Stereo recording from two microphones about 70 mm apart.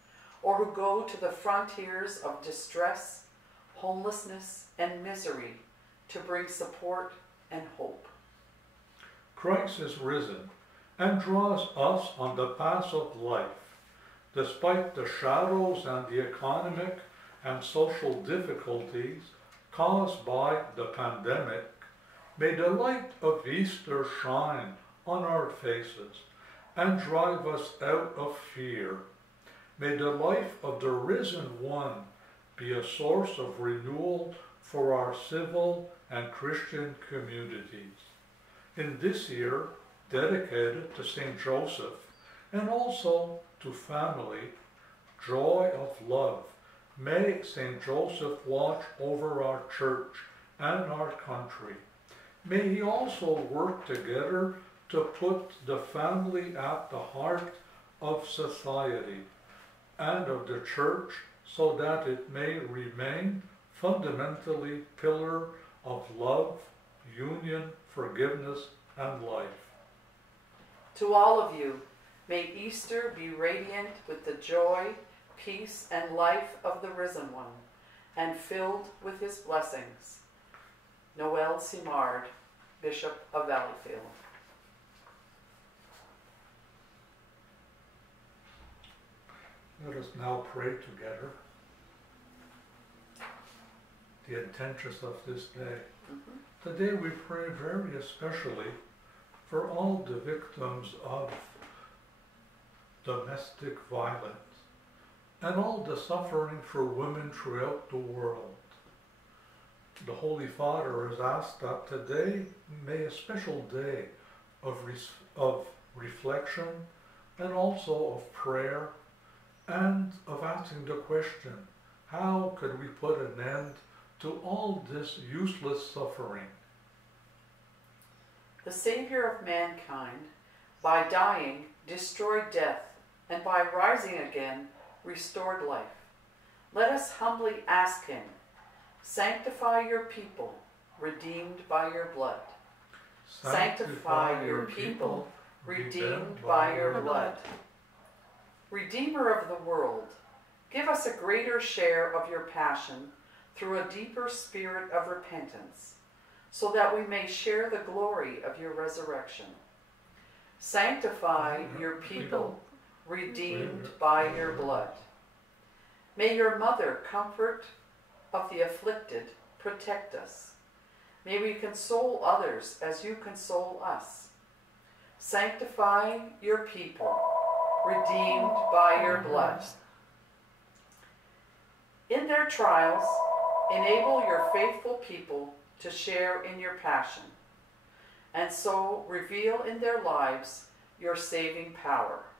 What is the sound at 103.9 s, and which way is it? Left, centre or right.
Speech, centre.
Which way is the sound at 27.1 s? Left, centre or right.
Centre.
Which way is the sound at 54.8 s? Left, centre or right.
Centre.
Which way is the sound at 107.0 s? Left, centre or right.
Centre.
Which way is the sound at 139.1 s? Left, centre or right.
Left.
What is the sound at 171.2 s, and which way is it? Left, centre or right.
Speech, left.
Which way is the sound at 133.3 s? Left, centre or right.
Centre.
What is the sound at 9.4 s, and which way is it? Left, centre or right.
Speech, centre.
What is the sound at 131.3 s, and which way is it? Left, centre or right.
Speech, left.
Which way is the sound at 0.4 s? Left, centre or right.
Centre.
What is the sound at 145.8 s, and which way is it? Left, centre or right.
A woman's voice, left.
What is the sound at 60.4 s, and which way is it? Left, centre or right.
Speech, centre.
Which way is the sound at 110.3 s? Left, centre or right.
Centre.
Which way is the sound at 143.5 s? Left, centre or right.
Centre.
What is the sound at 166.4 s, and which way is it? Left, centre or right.
Speech, centre.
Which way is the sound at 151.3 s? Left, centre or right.
Centre.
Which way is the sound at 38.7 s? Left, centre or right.
Centre.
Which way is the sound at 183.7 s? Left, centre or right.
Left.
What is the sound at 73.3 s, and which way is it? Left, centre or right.
Speech, left.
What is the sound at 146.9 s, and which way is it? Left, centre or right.
Speech, centre.